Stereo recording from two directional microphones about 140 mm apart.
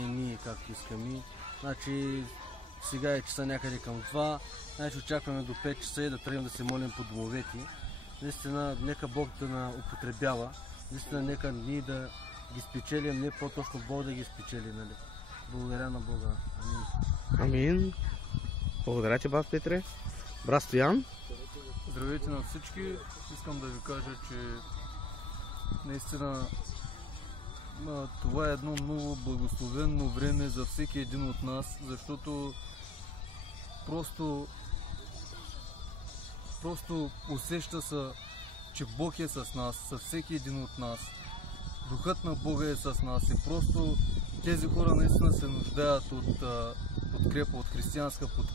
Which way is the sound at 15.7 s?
15° right (ahead or behind).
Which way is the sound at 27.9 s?
15° right (ahead or behind).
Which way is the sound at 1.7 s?
10° right (ahead or behind).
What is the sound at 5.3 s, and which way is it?
Speech, 15° right (ahead or behind).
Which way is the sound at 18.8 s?
Centre (ahead or behind).